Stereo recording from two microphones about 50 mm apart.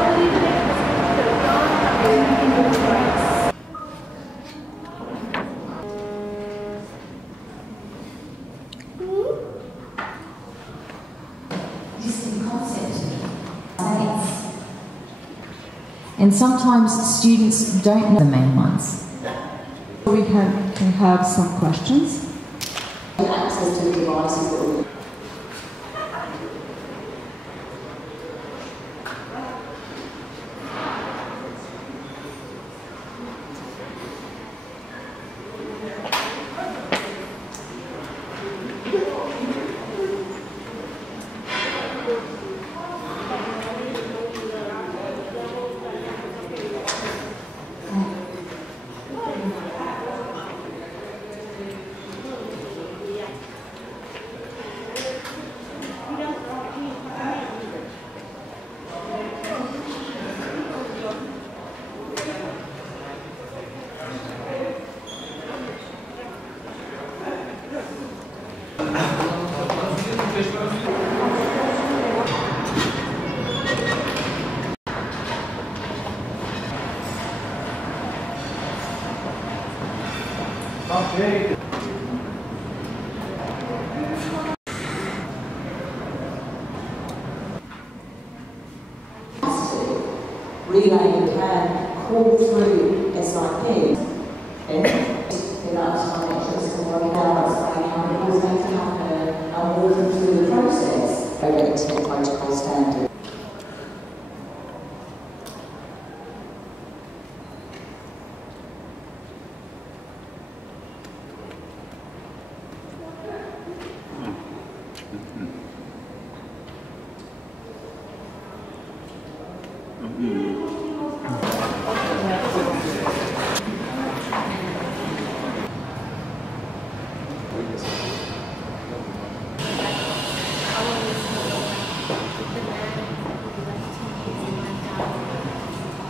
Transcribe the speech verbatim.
And sometimes students don't know the main ones. We can, can have some questions. Access to devices. Okay. Relay can call through S I P and in our financial support balance by now it was going to happen and walk them through the process over Internet Protocol standard.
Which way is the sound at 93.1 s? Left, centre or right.
Right.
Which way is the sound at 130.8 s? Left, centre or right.
Right.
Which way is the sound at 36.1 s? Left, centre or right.
Left.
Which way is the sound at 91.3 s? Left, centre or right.
Right.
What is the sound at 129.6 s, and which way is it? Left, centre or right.
Vehicle, right.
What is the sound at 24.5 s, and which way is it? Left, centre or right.
A man's voice, left.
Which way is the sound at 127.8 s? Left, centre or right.
Centre.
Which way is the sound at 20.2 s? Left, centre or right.
Centre.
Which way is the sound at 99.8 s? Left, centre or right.
Right.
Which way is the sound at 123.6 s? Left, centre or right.
Centre.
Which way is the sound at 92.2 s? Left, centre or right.
Right.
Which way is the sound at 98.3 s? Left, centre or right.
Right.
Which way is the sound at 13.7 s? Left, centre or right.
Right.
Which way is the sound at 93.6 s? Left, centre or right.
Right.